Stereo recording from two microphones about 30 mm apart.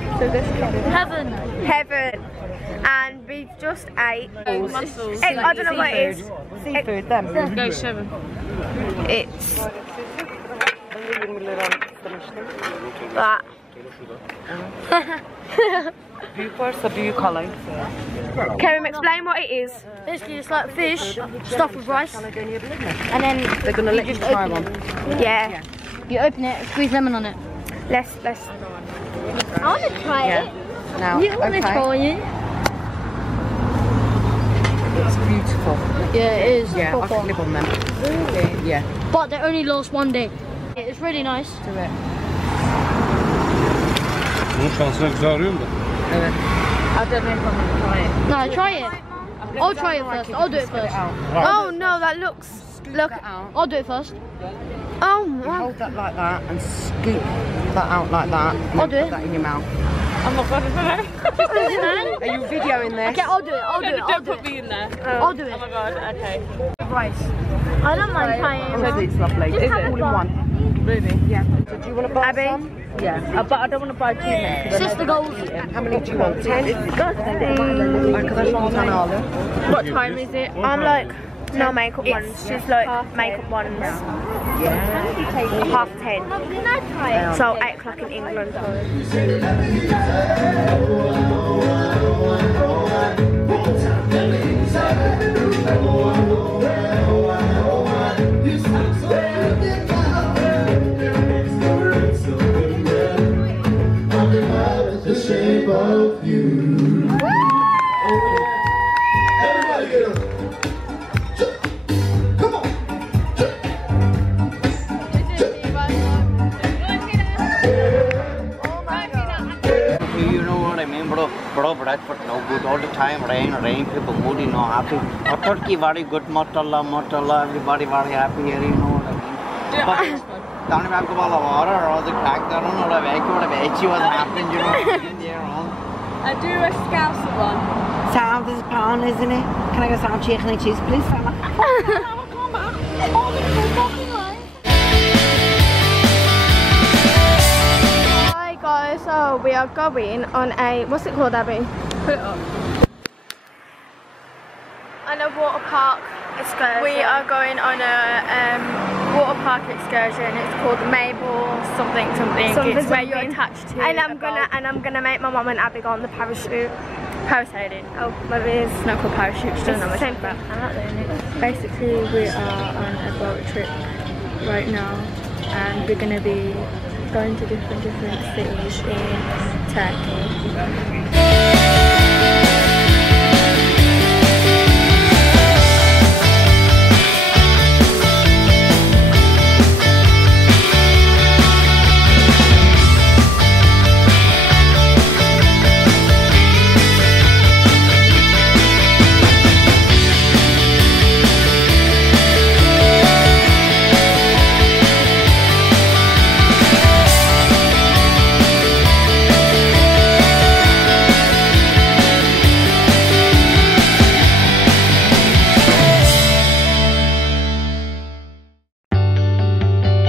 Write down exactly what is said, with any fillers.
So this is heaven. Heaven. And we just ate mussels. I, I don't know what it is. Seafood, then. Go seven. It's that. Büyük varsa büyük alayım. Kerim, explain what it is. Basically, it's like fish stuffed with rice, and then they're gonna let you just try one. Yeah. yeah. You open it, squeeze lemon on it. Let's let's. I want to try yeah. it. Now, you want to okay. try it? It's beautiful. Yeah, it is. Yeah, I could live on them. Really? Yeah. But they only last one day. It's really nice. Do it. Bunun şansına güzel arıyorum da. Evet. I don't know if I'm gonna try it. No, try it. I'll try it first. I'll do it first. Oh no, that looks. Look. I'll do it first. Oh. Hold that like that and scoop that out like that. I'll do it. Put that in your mouth. I'm not going to do it. Are you videoing this? Okay, I'll do it. I'll do it. Don't I'll do put it. me in there. Um, I'll do it. Oh my god. Okay. Rice. I don't mind trying. It. It's lovely. Is it all in one? Really? Yeah. So do you want to buy Abby? some? Yeah, uh, but I don't want to buy too many. Sister goals. How many do you want? Ten? It's disgusting. What time is it? I'm like, no makeup it's ones. She's like makeup ones. Yeah. Half ten. So eight o'clock in England. Of you. Woo! Everybody get up. Come on. You know what I mean, bro? Bro, Bradford no good all the time. Rain, rain, people moody, no happy. Or Turkey very good, mashallah, mashallah. Everybody very happy here, you know what I mean? Yeah. Down in Africa, water or the crack, I don't know what I was happening, you know. I do a Scouser one. Sound is a pound, isn't it? Can I go sound chicken and cheese, please? I'm like, oh, come on. Oh, this is fucking life. Hi guys, so we are going on a, what's it called, Abby? Put it up. On a water park excursion. We are going on a um, water park excursion. It's called Mabel something something. something it's where something. you're attached to. And I'm gonna boat. and I'm gonna make my mum and Abby go on the parachute. Parasailing. Oh, maybe it's, it's not called parachute. It's not much about. Basically, we are on a boat trip right now, and we're gonna be going to different different cities in Turkey.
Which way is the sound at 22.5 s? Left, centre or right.
Centre.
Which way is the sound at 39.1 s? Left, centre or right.
Right.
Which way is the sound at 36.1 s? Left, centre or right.
Centre.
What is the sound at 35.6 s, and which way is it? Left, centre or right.
Vehicle, centre.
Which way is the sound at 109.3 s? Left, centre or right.
Centre.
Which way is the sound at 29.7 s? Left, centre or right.
Left.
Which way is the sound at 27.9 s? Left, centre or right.
Centre.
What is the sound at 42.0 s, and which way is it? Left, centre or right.
Vehicle, centre.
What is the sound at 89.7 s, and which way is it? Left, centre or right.
Music, centre.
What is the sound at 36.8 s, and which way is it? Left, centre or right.
Speech, centre.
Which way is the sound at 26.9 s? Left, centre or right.
Left.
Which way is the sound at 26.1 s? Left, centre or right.
Centre.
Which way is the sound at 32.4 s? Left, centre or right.
Centre.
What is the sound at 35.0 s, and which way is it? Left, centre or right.
Vehicle, centre.